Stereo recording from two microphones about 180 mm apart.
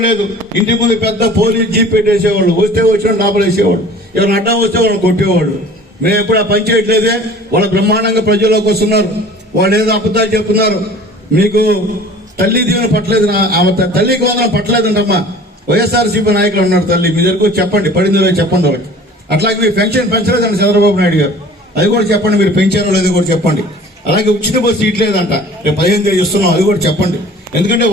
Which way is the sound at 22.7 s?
60° left (ahead or behind).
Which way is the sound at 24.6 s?
65° left (ahead or behind).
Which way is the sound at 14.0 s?
60° right (ahead or behind).